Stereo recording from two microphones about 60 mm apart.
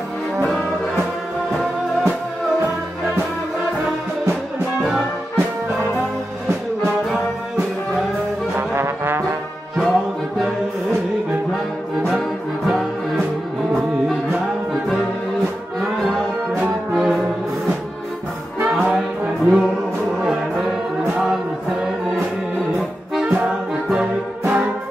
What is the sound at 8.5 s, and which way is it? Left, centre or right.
Trombone, right.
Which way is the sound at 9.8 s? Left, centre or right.
Centre.